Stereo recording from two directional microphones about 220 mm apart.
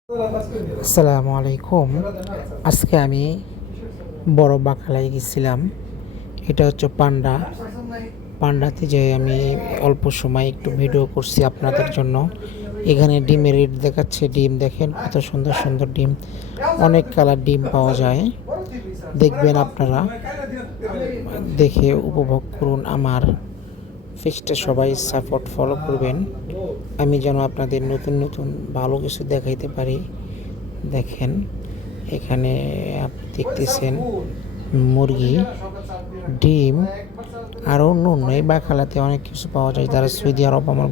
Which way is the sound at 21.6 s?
30° left (ahead or behind).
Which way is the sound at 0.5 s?
25° left (ahead or behind).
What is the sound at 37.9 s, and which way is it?
Speech, 20° left (ahead or behind).